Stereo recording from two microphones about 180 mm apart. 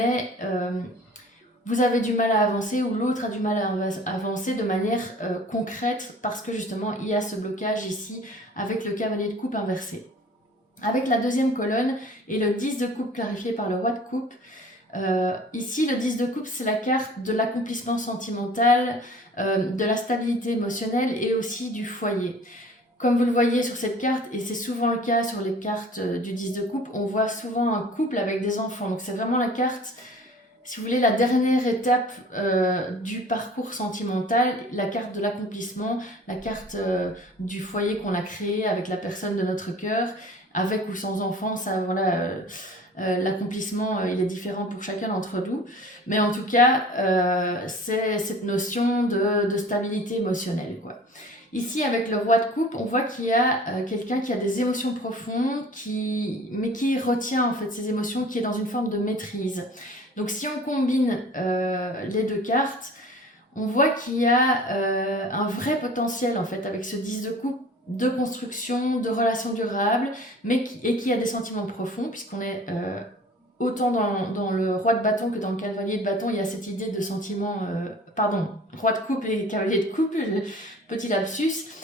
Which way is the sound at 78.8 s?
45° left (ahead or behind).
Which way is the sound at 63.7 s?
45° left (ahead or behind).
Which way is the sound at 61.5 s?
45° left (ahead or behind).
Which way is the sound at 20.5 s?
45° left (ahead or behind).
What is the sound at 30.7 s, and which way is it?
A woman's voice, 45° left (ahead or behind).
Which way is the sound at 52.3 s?
45° left (ahead or behind).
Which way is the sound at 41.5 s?
45° left (ahead or behind).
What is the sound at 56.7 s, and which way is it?
Speech, 45° left (ahead or behind).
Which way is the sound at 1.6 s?
45° left (ahead or behind).